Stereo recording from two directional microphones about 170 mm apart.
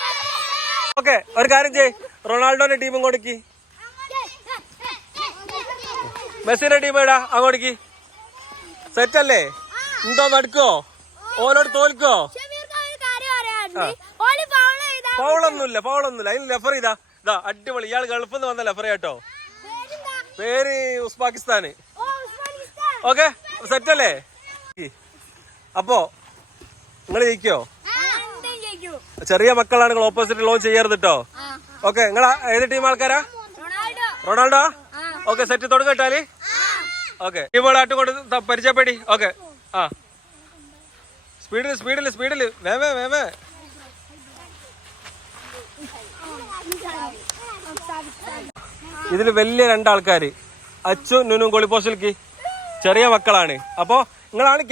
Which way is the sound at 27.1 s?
15° right (ahead or behind).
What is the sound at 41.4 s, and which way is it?
Speech, 5° right (ahead or behind).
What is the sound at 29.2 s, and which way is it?
Speech, 15° right (ahead or behind).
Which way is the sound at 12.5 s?
Centre (ahead or behind).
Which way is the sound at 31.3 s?
Centre (ahead or behind).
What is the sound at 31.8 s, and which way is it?
Speech, 15° right (ahead or behind).